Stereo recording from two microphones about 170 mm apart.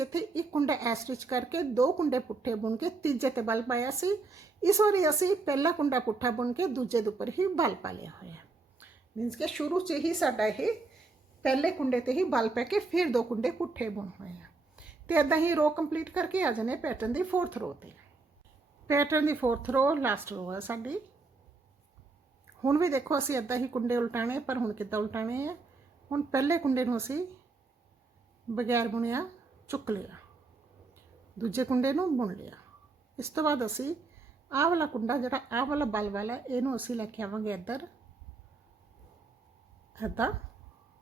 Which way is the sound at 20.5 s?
10° right (ahead or behind).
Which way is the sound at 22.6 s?
20° right (ahead or behind).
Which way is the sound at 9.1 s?
Centre (ahead or behind).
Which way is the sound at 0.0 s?
20° right (ahead or behind).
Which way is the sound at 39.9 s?
15° right (ahead or behind).